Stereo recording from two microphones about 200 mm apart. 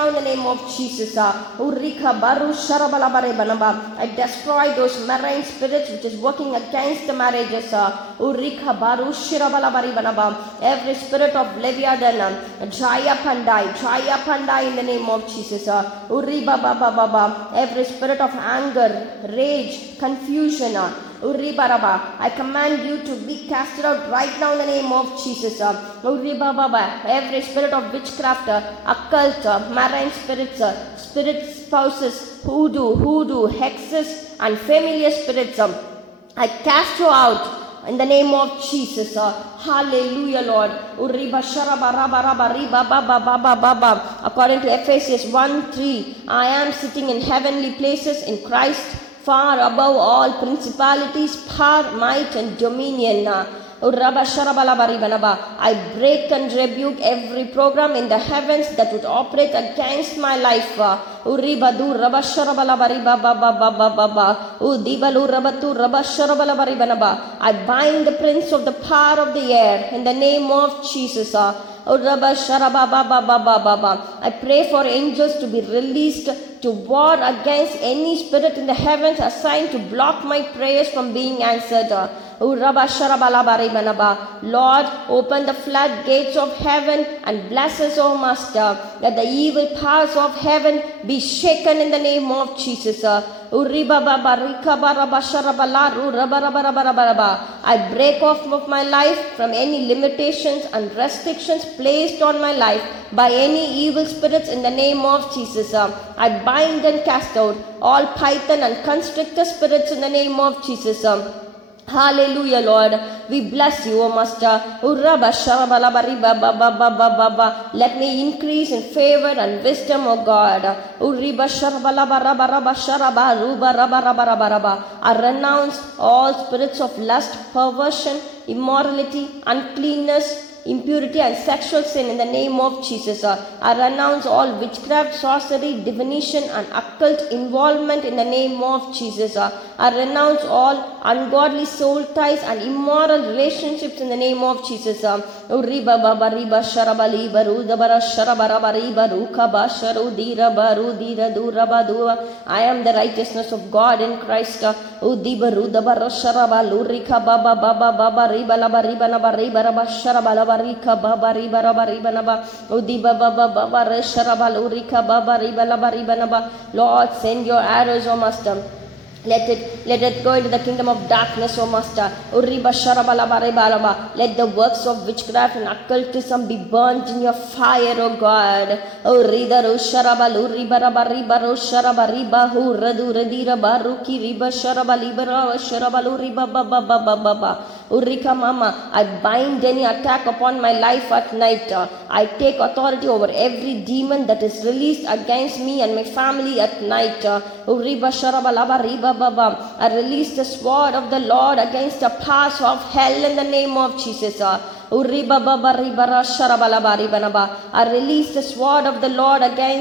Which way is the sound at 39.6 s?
30° right (ahead or behind).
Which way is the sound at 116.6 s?
25° right (ahead or behind).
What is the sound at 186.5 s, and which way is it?
A woman's voice, 25° right (ahead or behind).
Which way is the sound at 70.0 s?
25° right (ahead or behind).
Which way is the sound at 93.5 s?
25° right (ahead or behind).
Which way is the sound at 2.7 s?
20° right (ahead or behind).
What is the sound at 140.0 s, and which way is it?
Speech, 25° right (ahead or behind).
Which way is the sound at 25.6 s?
25° right (ahead or behind).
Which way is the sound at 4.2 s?
20° right (ahead or behind).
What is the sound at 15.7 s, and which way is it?
A man's voice, 25° right (ahead or behind).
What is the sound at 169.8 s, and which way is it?
A woman's voice, 20° right (ahead or behind).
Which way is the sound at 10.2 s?
25° right (ahead or behind).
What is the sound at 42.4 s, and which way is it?
A man's voice, 30° right (ahead or behind).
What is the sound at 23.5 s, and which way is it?
A man's voice, 25° right (ahead or behind).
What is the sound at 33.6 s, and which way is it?
A man's voice, 20° right (ahead or behind).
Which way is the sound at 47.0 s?
25° right (ahead or behind).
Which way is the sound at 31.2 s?
30° right (ahead or behind).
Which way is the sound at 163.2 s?
25° right (ahead or behind).